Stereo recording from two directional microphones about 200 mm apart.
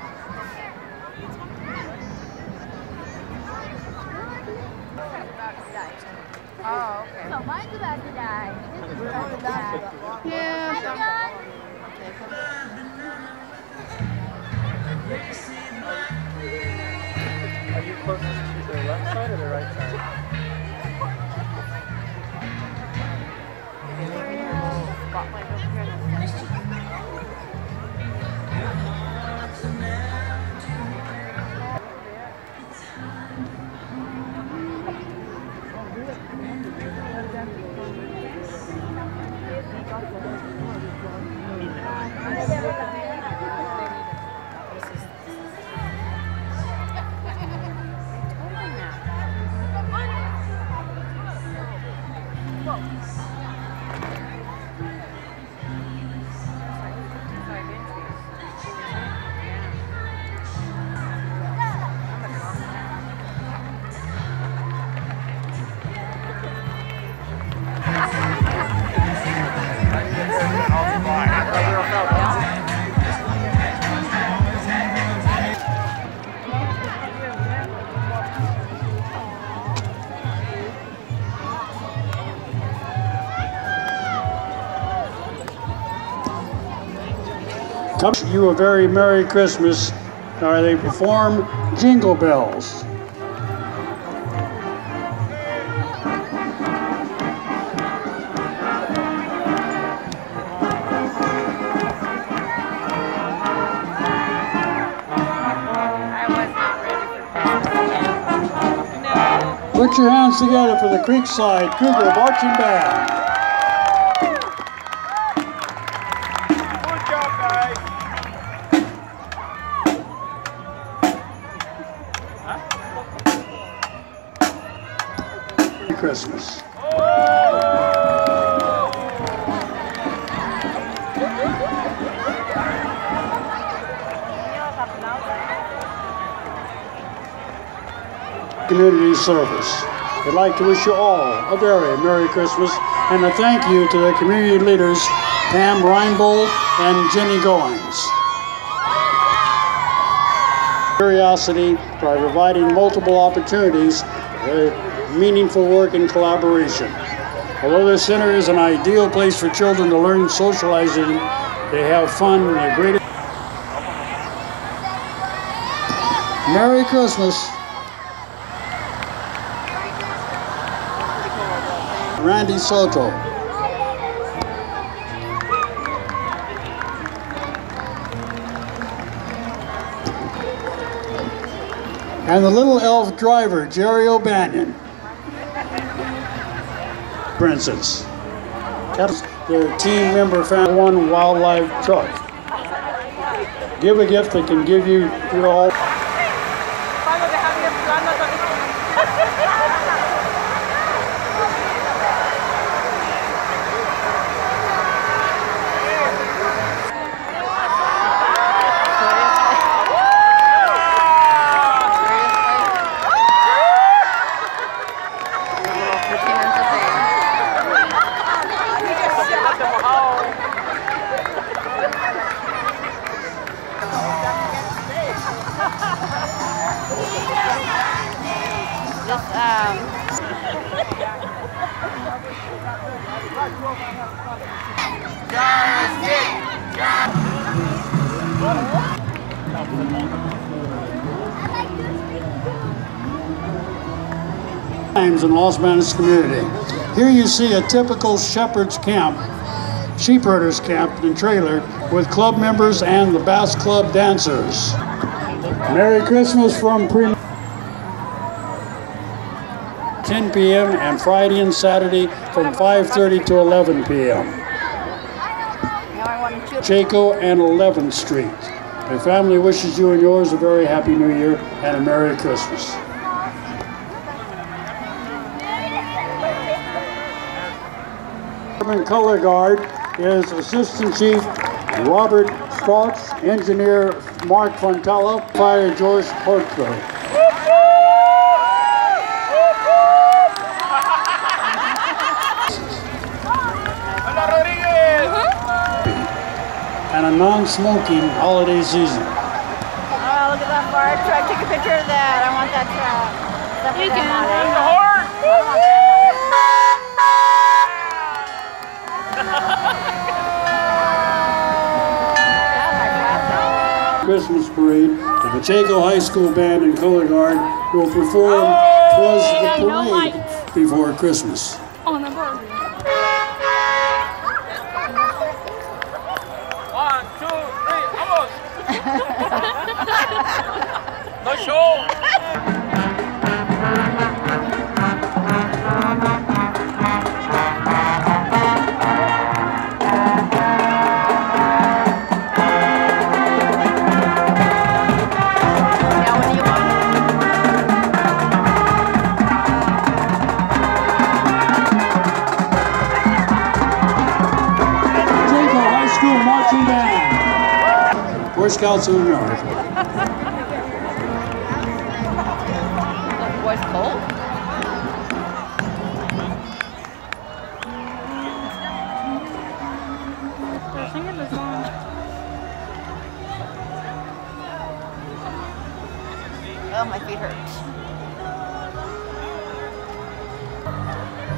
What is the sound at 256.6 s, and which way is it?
A man's voice, 35° right (ahead or behind).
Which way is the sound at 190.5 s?
55° right (ahead or behind).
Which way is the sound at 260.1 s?
50° right (ahead or behind).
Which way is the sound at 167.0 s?
50° right (ahead or behind).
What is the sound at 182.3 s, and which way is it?
A man's voice, 55° right (ahead or behind).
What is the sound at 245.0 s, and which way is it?
A man's voice, 45° right (ahead or behind).